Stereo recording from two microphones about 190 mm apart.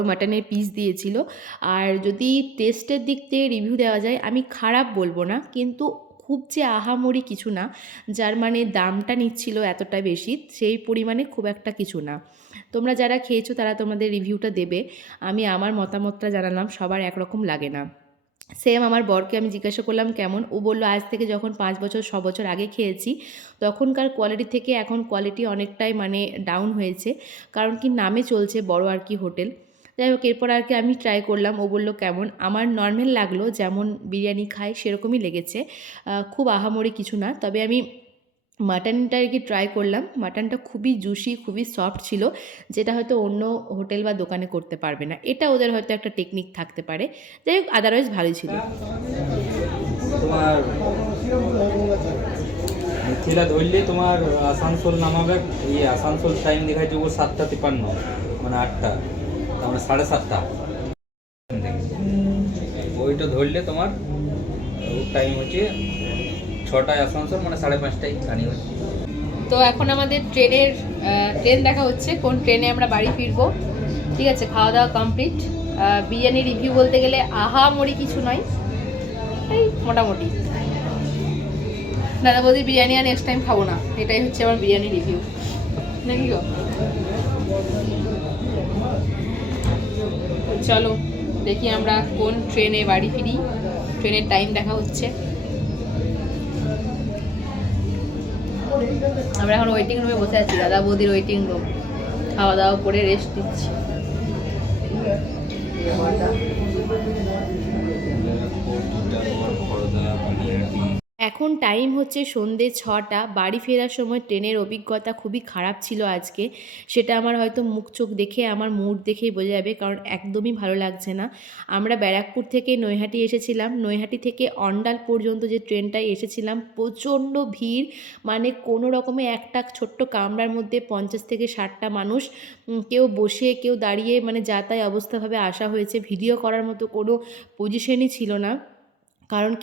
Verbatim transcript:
মাটনের পিস দিয়েছিল। আর যদি টেস্টের দিক থেকে রিভিউ দেওয়া যায়, আমি খারাপ বলবো না, কিন্তু খুব যে আহামরি কিছু না, যার মানে দামটা নিচ্ছিল এতটা বেশি সেই পরিমাণে খুব একটা কিছু না। তোমরা যারা খেয়েছো তারা তোমাদের রিভিউটা দেবে, আমি আমার মতামতটা জানালাম, সবার একরকম লাগে না। সেম আমার বরকে আমি জিজ্ঞাসা করলাম কেমন, ও বললো আজ থেকে যখন পাঁচ বছর ছ বছর আগে খেয়েছি তখনকার কোয়ালিটি থেকে এখন কোয়ালিটি অনেকটাই মানে ডাউন হয়েছে, কারণ কি নামে চলছে বড় আর কি হোটেল। যাই হোক, এরপর আর কি আমি ট্রাই করলাম, ও বললো কেমন, আমার নর্মাল লাগলো, যেমন বিরিয়ানি খাই সেরকমই লেগেছে, খুব আহামরি কিছু না। তবে আমি মাটনটা আর কি ট্রাই করলাম, মাটনটা খুবই জুসি, খুবই সফট ছিল, যেটা হয়তো অন্য হোটেল বা দোকানে করতে পারবে না, এটা ওদের হয়তো একটা টেকনিক থাকতে পারে। যাই হোক, আদারওয়াইজ ভালোই ছিল। তোমার মিথিলা ধরলে তোমার আসানসোল নামাবে, এই আসানসোল টাইম দেখাচ্ছে ও সাতটা তিপ্পান্ন, মানে আটটা, তার মানে সাড়ে সাতটা, ওইটা ধরলে তোমার টাইম হচ্ছে ছটায় আসানসোল, মানে সাড়ে পাঁচটায় গাড়ি হচ্ছে। তো এখন আমাদের ট্রেনের ট্রেন দেখা হচ্ছে, কোন ট্রেনে আমরা বাড়ি ফিরবো। ঠিক আছে, খাওয়া দাওয়া কমপ্লিট। বিরিয়ানি রিভিউ বলতে গেলে আহামরি কিছু নয়, এই মোটামুটি। দাদা বৌদির বিরিয়ানি আর নেক্সট টাইম খাবো না, এটাই হচ্ছে আমার বিরিয়ানি রিভিউ, নাকি গো? চলো দেখি আমরা কোন ট্রেনে বাড়ি ফিরি, ট্রেনের টাইম দেখা হচ্ছে। আমরা এখন ওয়েটিং রুমে বসে আছি, দাদা বৌদির ওয়েটিং রুম, খাওয়া দাওয়া করে রেস্ট দিচ্ছি। এখন টাইম হচ্ছে সন্ধে ছটা। বাড়ি ফেরার সময় ট্রেনের অভিজ্ঞতা খুবই খারাপ ছিল আজকে, সেটা আমার হয়তো মুখ চোখ দেখে, আমার মুড দেখেই বোঝা যাবে, কারণ একদমই ভালো লাগছে না। আমরা ব্যারাকপুর থেকে নৈহাটি এসেছিলাম, নৈহাটি থেকে অন্ডাল পর্যন্ত যে ট্রেনটায় এসেছিলাম প্রচণ্ড ভিড়, মানে কোনো রকমে একটা ছোট্ট কামরার মধ্যে পঞ্চাশ থেকে ষাটটা মানুষ, কেউ বসে কেউ দাঁড়িয়ে, মানে যা তাই অবস্থাভাবে আসা হয়েছে। ভিডিও করার মতো কোনো পজিশনই ছিল না, কারণ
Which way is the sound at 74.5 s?
5° left (ahead or behind).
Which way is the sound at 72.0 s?
5° left (ahead or behind).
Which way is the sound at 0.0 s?
50° right (ahead or behind).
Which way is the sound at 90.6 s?
15° left (ahead or behind).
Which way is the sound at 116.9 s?
45° right (ahead or behind).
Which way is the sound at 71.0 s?
25° left (ahead or behind).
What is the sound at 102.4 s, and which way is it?
A woman's voice, centre (ahead or behind).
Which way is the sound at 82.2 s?
5° left (ahead or behind).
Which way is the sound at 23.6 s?
40° right (ahead or behind).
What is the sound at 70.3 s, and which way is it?
A woman's voice, 5° left (ahead or behind).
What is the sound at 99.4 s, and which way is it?
A woman's voice, 5° left (ahead or behind).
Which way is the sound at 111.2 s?
40° right (ahead or behind).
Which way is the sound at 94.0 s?
5° left (ahead or behind).